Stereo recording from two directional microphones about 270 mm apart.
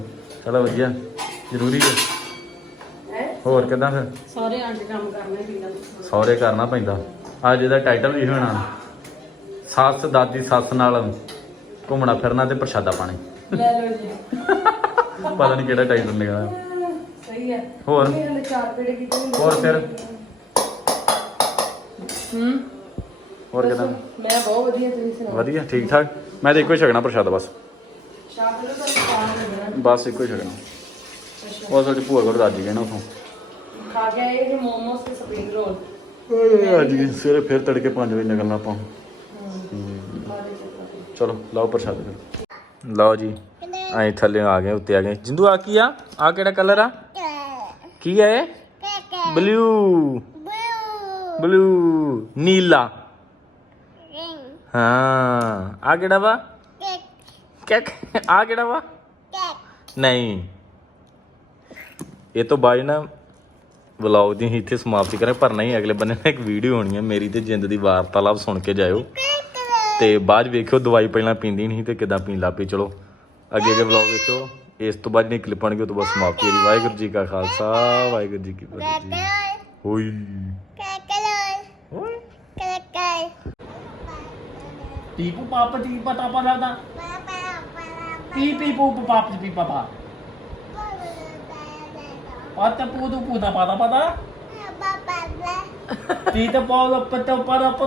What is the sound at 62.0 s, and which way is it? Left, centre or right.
A child's voice, centre.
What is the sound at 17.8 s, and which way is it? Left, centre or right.
A man's voice, centre.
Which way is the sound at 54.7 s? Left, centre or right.
Centre.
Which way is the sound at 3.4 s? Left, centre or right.
Centre.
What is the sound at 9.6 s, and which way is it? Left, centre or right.
A man's voice, centre.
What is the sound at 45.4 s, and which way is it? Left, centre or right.
Speech, right.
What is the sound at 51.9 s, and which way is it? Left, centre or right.
Speech, centre.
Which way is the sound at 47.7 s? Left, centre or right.
Centre.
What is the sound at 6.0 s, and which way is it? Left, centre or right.
A man's voice, centre.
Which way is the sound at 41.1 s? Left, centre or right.
Centre.